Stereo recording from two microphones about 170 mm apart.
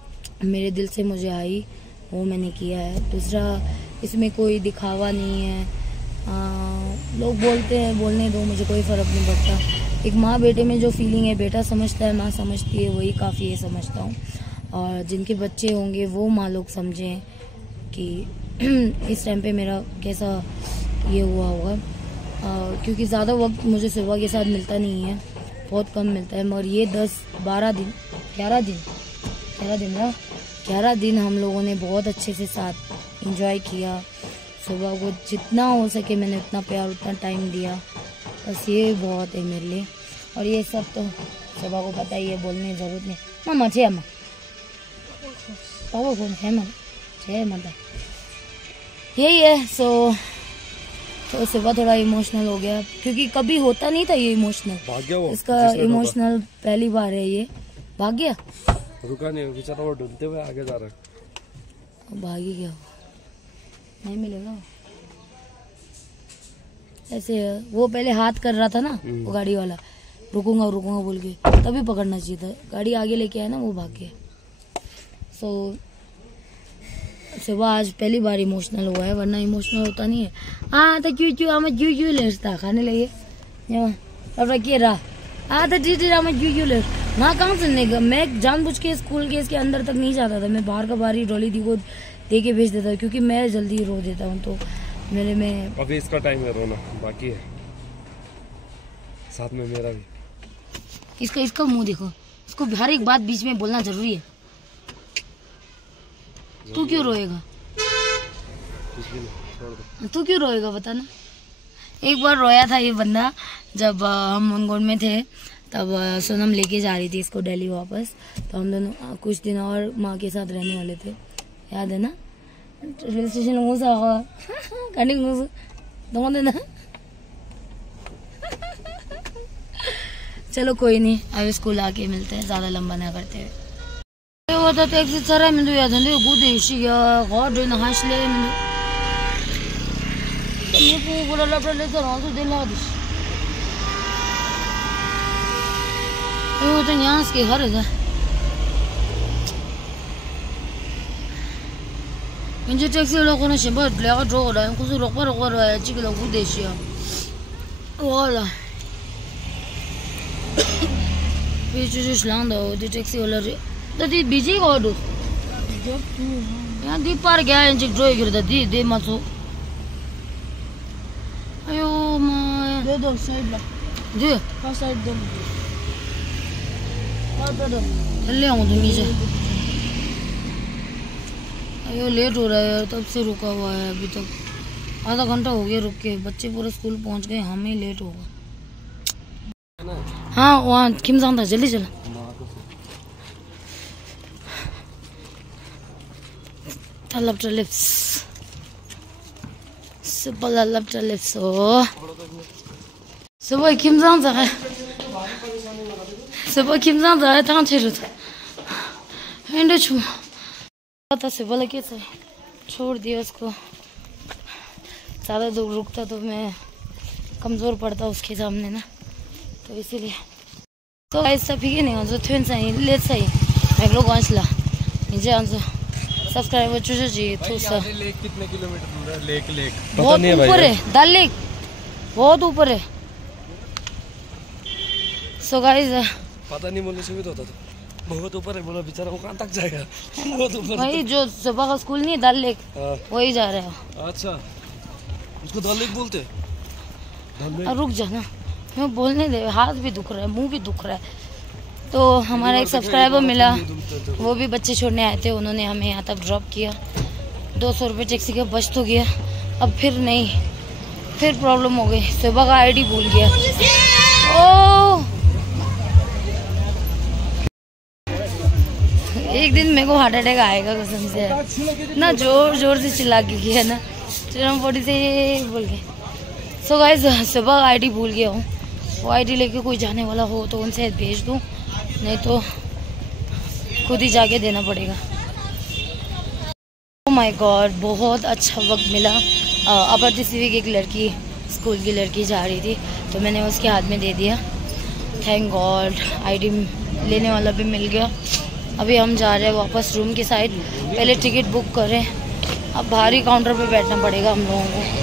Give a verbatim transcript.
मेरे दिल से मुझे आई वो मैंने किया है। दूसरा, इसमें कोई दिखावा नहीं है। आ, लोग बोलते हैं, बोलने दो, मुझे कोई फ़र्क नहीं पड़ता। एक माँ बेटे में जो फीलिंग है, बेटा समझता है, माँ समझती है, वही काफ़ी है समझता हूँ। और जिनके बच्चे होंगे वो माँ लोग समझें कि इस टाइम पे मेरा कैसा ये हुआ होगा। आ, क्योंकि ज़्यादा वक्त मुझे सुबह के साथ मिलता नहीं है, बहुत कम मिलता है। मगर ये दस बारह दिन ग्यारह दिन ग्यारह दिन ना ग्यारह दिन हम लोगों ने बहुत अच्छे से साथ एंजॉय किया। सुबह को जितना हो सके मैंने उतना प्यार, उतना टाइम दिया। बस ये बहुत है मेरे लिए। और ये सब तो सुबह को पता ही है, बोलने की ज़रूरत नहीं। मामा छे अम्मा पापा कौन है? मामा छे मतलब यही है। सो तो सुबह थोड़ा इमोशनल हो गया, क्योंकि कभी होता नहीं था ये इमोशनल। इसका इमोशनल पहली बार है ये। भाग गया? रुका नहीं, बेचारा वो ढूंढते हुए आगे जा रहा है। भाग ही गया, नहीं मिलेगा। ऐसे है, वो पहले हाथ कर रहा था ना वो गाड़ी वाला, रुकूंगा रुकूंगा बोल के, तभी पकड़ना चाहिए था। गाड़ी आगे लेके आया ना, वो भाग गया। सो सुबह आज पहली बार इमोशनल हुआ है, वरना इमोशनल होता नहीं है। हाँ तो क्यों क्यों हमें क्यों क्यों लेता खाने लगे अब रखिए रहा। हाँ तो जी जी हमें क्यों क्यों ले वहाँ कहाँ सुनने का। मैं जानबूझ के स्कूल के इसके अंदर तक नहीं जाता था, मैं बाहर का बाहर ही डॉली दी को दे के भेज देता हूँ, क्योंकि मैं जल्दी रो देता हूँ। तो मेरे में अभी इसका टाइम है, रोना बाकी है, साथ में मेरा भी। इसका इसका मुंह देखो, इसको हर एक बात बीच में बोलना जरूरी है। तू क्यों रोएगा? तू क्यों रोएगा बताना। एक बार रोया था ये बंदा, जब हम मुनगुन में थे, तब सोनम लेके जा रही थी इसको दिल्ली वापस। तो हम दोनों कुछ दिन और माँ के साथ रहने वाले थे, याद है ना? रेल स्टेशन ना। चलो कोई नहीं, अब स्कूल आके मिलते हैं, ज़्यादा लंबा ना करते हुए। तो एक्सिट सारा मैं याद है गुड गॉड इन हाशले मैं पूरा लपड़ा लेते रहो तो दिला दिस वो तो यहाँ के घर है मुझे टैक्सी लोगों ने शब्द लगा ड्रो रहा है कुछ रोक पर रोक रहा है चिकन लोग देशिया वाला बीच जो लांदा हो दी टैक्सी वाला रे दी बिजी कोडू जब तू यहाँ दी पार गया इंच ड्राइव करता दी दे मसो अयो माँ दे दो साइड ला जी का साइड दो और दे दो ले आऊँ तुम नीचे अयो लेट हो रहा है यार तब से रुका हुआ है अभी तक आधा घंटा हो गया रुक के बच्चे पूरे स्कूल पहुँच गए हमें लेट होगा हाँ वहाँ किम जानता जल्दी चला I love the lips. Super I love the lips. Oh. Super Kim Zang है. Super Kim Zang है तां चीज़ था. इंडो छू. पता से बोला क्या था. छोड़ दिया उसको. ज़्यादा दूर रुकता तो मैं कमज़ोर पड़ता उसके सामने ना. तो इसीलिए. तो ऐसा भी नहीं हो जो थोड़ा सा ही लेट सा ही. मैं लोग आंच ला. मुझे आंच सब्सक्राइबर चुजे जी तो सर लेक कितने किलोमीटर दूर है लेक लेक बहुत ऊपर है दल लेक बहुत ऊपर है सो गाइस पता नहीं बोलने से भी तो होता था बहुत ऊपर है बोला बेचारा वो कहाँ तक जाएगा बहुत ऊपर भाई जो सुबह का स्कूल नहीं दल लेक वही जा रहे हैं अच्छा उसको दल लेक बोलते हैं रुक जा ना मैं बोलने दे हाथ भी दुख रहा है मुंह भी दुख रहा है तो हमारा एक सब्सक्राइबर मिला वो भी बच्चे छोड़ने आए थे उन्होंने हमें यहाँ तक ड्रॉप किया दो सौ रुपये टैक्सी का बच तो गया अब फिर नहीं फिर प्रॉब्लम हो गई सुबह का आईडी भूल गया ओ एक दिन मेरे को हार्ट अटैक आएगा कसम से ना जोर जोर से चिल्ला के किया ना चिरम फोर्टी से बोल के सो गाइस सुबह आईडी भूल गया हूँ वो आईडी लेके कोई जाने वाला हो तो उनसे भेज दूँ नहीं तो खुद ही जाके देना पड़ेगा ओह माय गॉड बहुत अच्छा वक्त मिला अपर दिसवी की एक लड़की स्कूल की लड़की जा रही थी तो मैंने उसके हाथ में दे दिया थैंक गॉड आईडी लेने वाला भी मिल गया अभी हम जा रहे हैं वापस रूम की साइड पहले टिकट बुक करें अब बाहरी काउंटर पे बैठना पड़ेगा हम लोगों को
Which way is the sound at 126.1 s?
20° left (ahead or behind).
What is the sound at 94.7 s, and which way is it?
Speech, centre (ahead or behind).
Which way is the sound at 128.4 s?
20° left (ahead or behind).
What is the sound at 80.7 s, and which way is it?
Speech, 25° right (ahead or behind).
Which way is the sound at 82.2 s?
10° left (ahead or behind).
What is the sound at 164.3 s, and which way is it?
Speech, 5° left (ahead or behind).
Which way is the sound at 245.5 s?
65° left (ahead or behind).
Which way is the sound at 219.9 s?
5° left (ahead or behind).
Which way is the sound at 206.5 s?
Centre (ahead or behind).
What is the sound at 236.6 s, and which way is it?
Speech, 20° left (ahead or behind).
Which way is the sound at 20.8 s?
Centre (ahead or behind).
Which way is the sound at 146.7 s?
Centre (ahead or behind).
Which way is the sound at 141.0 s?
60° left (ahead or behind).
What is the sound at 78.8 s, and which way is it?
Speech, 15° left (ahead or behind).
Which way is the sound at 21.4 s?
Centre (ahead or behind).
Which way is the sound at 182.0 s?
20° left (ahead or behind).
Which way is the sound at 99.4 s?
80° left.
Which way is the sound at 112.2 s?
5° right (ahead or behind).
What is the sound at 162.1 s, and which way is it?
Speech, 20° left (ahead or behind).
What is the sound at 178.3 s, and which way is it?
Speech, 15° left (ahead or behind).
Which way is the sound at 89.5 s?
20° left (ahead or behind).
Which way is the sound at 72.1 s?
Centre (ahead or behind).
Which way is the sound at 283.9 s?
Centre (ahead or behind).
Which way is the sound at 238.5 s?
20° left (ahead or behind).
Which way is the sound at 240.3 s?
40° left (ahead or behind).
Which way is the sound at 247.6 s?
5° left (ahead or behind).